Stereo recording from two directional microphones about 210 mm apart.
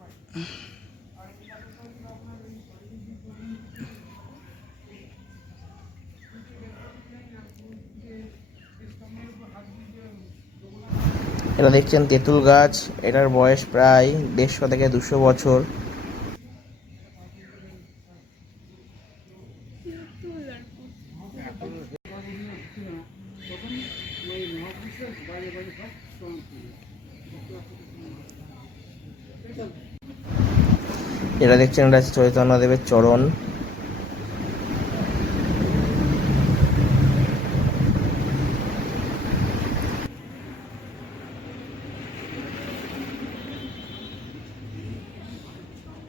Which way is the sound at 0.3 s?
Centre (ahead or behind).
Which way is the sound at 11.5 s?
20° left (ahead or behind).